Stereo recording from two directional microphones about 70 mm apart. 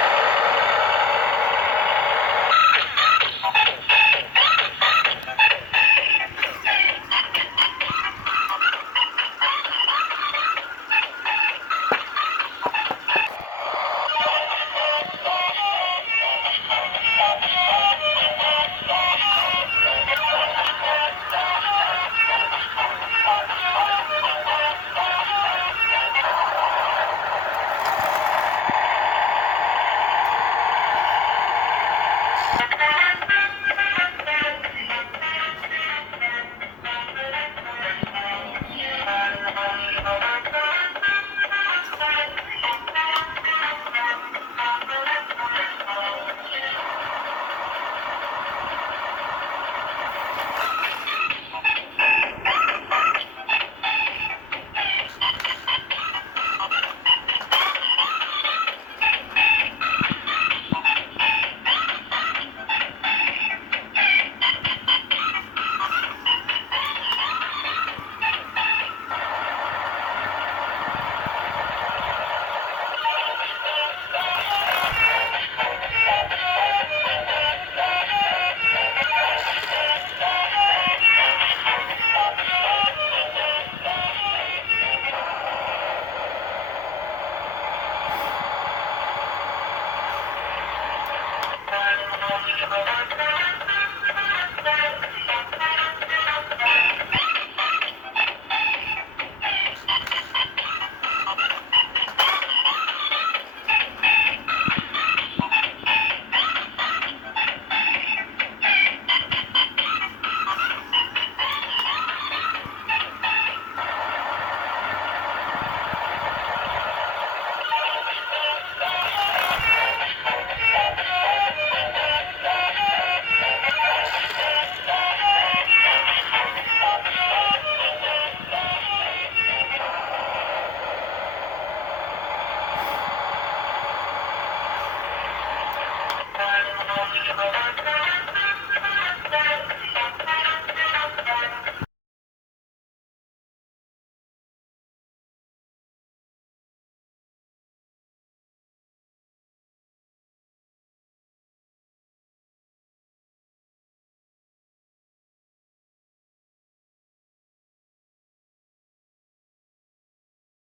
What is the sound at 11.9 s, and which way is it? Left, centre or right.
Music, right.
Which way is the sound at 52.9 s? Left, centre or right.
Centre.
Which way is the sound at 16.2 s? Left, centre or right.
Right.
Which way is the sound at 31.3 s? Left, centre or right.
Right.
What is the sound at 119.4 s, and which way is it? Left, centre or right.
Music, centre.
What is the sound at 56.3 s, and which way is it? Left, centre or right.
Chicken, right.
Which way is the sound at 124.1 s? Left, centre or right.
Centre.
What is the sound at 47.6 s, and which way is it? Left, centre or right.
Vehicle, centre.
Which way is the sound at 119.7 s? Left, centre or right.
Centre.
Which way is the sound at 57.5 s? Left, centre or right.
Right.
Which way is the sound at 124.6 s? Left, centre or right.
Right.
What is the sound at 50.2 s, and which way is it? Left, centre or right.
Vehicle, centre.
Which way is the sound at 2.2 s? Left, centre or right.
Centre.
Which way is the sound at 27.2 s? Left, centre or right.
Right.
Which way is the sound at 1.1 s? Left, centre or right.
Right.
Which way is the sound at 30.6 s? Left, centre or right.
Centre.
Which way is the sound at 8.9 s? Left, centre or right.
Right.